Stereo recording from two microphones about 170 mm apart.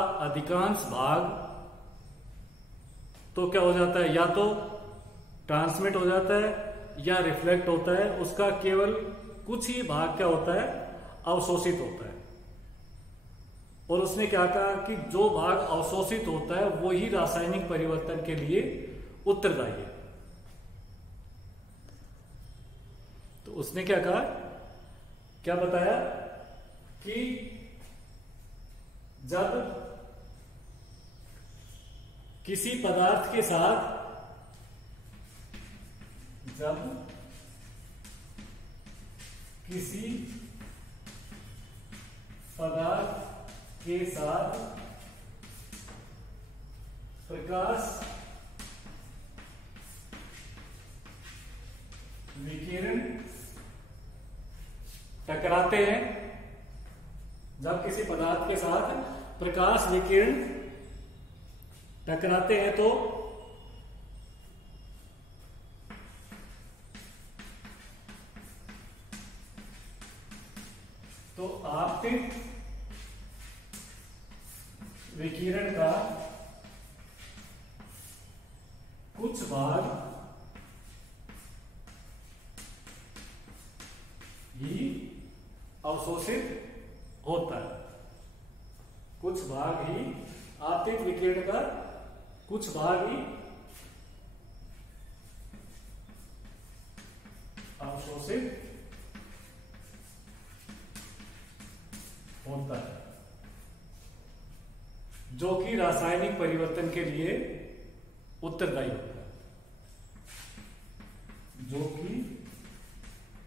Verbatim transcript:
अधिकांश भाग तो क्या हो जाता है, या तो ट्रांसमिट हो जाता है या रिफ्लेक्ट होता है, उसका केवल कुछ ही भाग क्या होता है, अवशोषित होता है। और उसने क्या कहा कि जो भाग अवशोषित होता है वो ही रासायनिक परिवर्तन के लिए उत्तरदायी है। तो उसने क्या कहा, क्या बताया कि जब किसी पदार्थ के साथ जब किसी पदार्थ के साथ प्रकाश विकिरण टकराते हैं, जब किसी पदार्थ के साथ प्रकाश विकिरण टकराते हैं तो तो आपतित विकिरण का कुछ भाग ही अवशोषित होता है, कुछ भाग ही आपतित विकिरण का कुछ भाग ही अवशोषित होता है, जो कि रासायनिक परिवर्तन के लिए उत्तरदायी होता है, जो कि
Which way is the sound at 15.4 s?
Centre (ahead or behind).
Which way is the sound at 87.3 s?
10° right (ahead or behind).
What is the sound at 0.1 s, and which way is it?
A man's voice, 5° left (ahead or behind).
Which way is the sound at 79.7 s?
Centre (ahead or behind).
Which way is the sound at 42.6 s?
Centre (ahead or behind).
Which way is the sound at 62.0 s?
55° left (ahead or behind).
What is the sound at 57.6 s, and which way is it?
A man's voice, 20° left (ahead or behind).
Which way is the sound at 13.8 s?
15° left (ahead or behind).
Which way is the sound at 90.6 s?
25° left (ahead or behind).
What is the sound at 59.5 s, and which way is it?
A man's voice, 35° left (ahead or behind).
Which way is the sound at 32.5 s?
45° left (ahead or behind).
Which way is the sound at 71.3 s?
Centre (ahead or behind).